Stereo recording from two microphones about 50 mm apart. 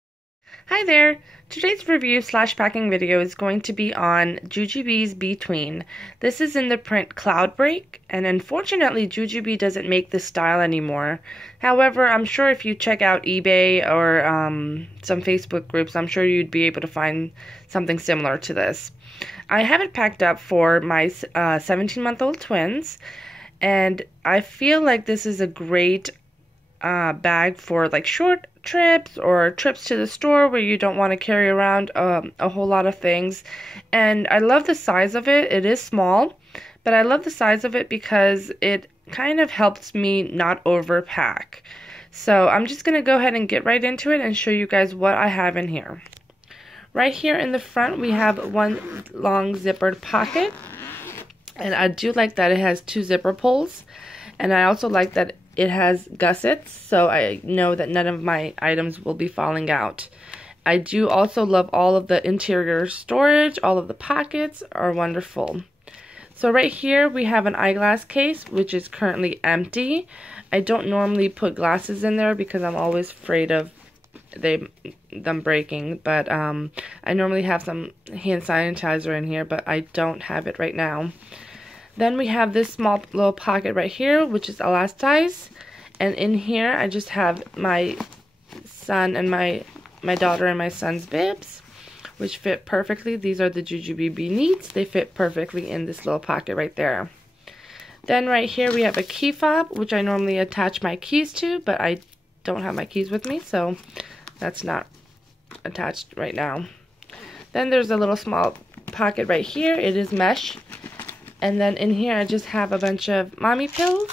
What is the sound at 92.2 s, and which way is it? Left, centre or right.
Speech, centre.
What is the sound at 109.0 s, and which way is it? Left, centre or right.
Speech, centre.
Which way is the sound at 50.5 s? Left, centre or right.
Left.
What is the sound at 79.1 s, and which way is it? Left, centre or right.
Speech, centre.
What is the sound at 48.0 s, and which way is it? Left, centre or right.
Speech, centre.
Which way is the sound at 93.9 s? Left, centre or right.
Centre.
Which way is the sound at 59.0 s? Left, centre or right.
Right.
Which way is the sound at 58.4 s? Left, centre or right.
Centre.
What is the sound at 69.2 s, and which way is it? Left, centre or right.
Speech, right.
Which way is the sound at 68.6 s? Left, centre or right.
Right.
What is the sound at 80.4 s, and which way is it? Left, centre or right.
Speech, centre.